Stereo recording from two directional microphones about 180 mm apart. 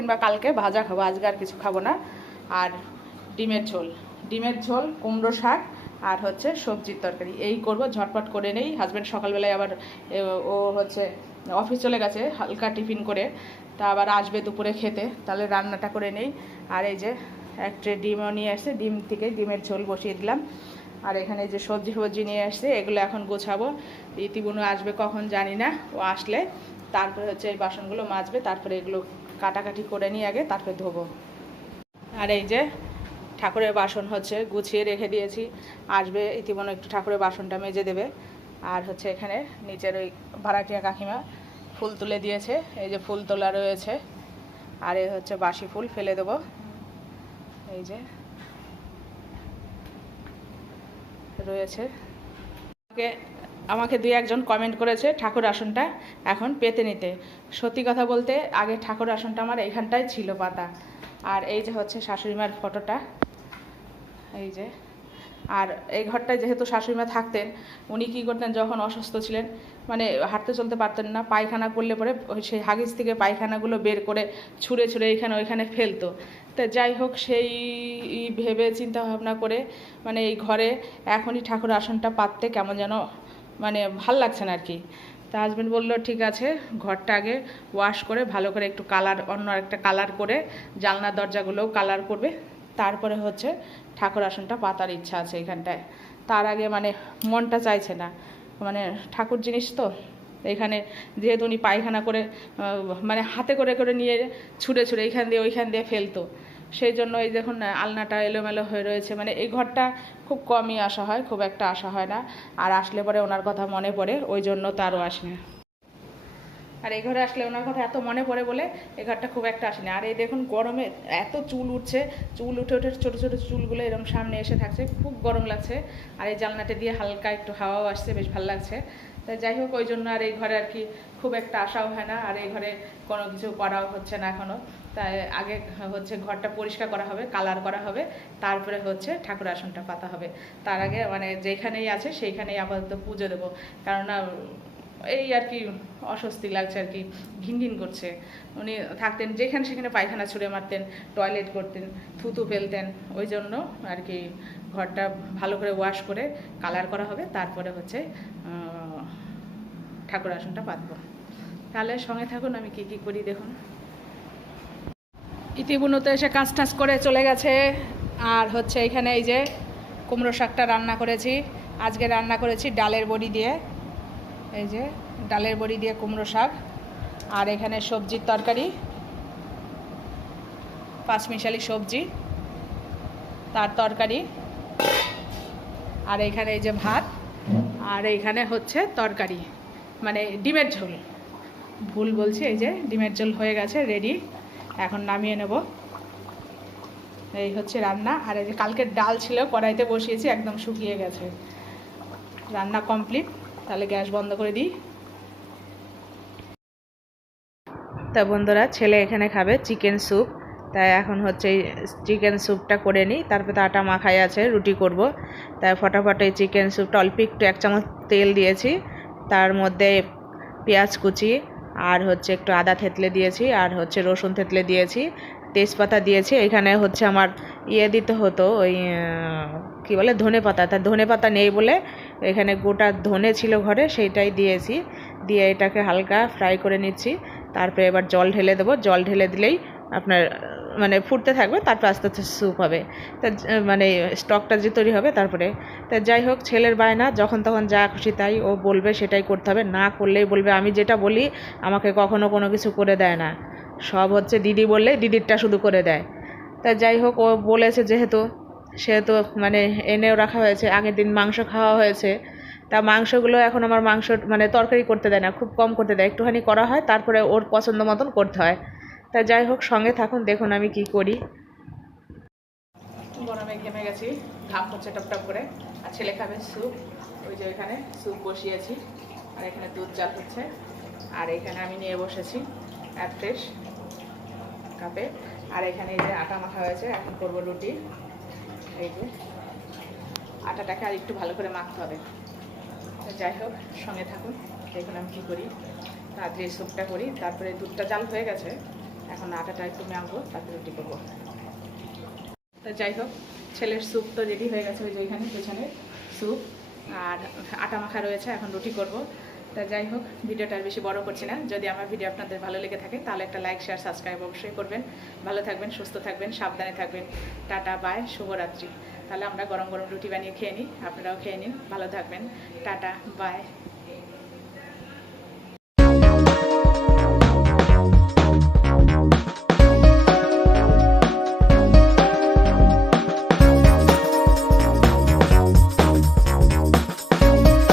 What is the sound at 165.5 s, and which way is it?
A woman's voice, centre (ahead or behind).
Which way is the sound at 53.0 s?
Centre (ahead or behind).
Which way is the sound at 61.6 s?
15° left (ahead or behind).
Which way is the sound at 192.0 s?
5° left (ahead or behind).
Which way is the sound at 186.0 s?
5° left (ahead or behind).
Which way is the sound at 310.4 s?
Centre (ahead or behind).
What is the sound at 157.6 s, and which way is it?
A woman's voice, centre (ahead or behind).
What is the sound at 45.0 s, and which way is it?
A woman's voice, centre (ahead or behind).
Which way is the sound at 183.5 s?
Centre (ahead or behind).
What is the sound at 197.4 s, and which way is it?
A woman's voice, centre (ahead or behind).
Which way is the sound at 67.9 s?
Centre (ahead or behind).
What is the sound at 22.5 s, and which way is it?
A woman's voice, 5° left (ahead or behind).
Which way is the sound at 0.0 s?
Centre (ahead or behind).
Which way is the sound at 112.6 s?
10° left (ahead or behind).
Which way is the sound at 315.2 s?
Centre (ahead or behind).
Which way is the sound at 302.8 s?
Centre (ahead or behind).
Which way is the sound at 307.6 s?
Centre (ahead or behind).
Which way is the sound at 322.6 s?
Centre (ahead or behind).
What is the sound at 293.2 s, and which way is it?
Speech, centre (ahead or behind).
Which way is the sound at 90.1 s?
5° left (ahead or behind).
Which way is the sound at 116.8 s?
5° left (ahead or behind).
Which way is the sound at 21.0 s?
15° left (ahead or behind).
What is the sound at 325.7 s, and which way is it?
Music, centre (ahead or behind).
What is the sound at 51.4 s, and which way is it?
A woman's voice, 5° left (ahead or behind).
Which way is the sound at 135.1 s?
5° right (ahead or behind).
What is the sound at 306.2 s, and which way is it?
A woman's voice, 20° right (ahead or behind).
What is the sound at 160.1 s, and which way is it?
A woman's voice, centre (ahead or behind).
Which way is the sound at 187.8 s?
10° left (ahead or behind).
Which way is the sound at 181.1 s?
Centre (ahead or behind).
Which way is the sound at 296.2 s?
Centre (ahead or behind).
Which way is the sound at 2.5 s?
5° left (ahead or behind).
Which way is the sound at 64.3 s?
Centre (ahead or behind).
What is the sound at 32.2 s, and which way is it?
A woman's voice, centre (ahead or behind).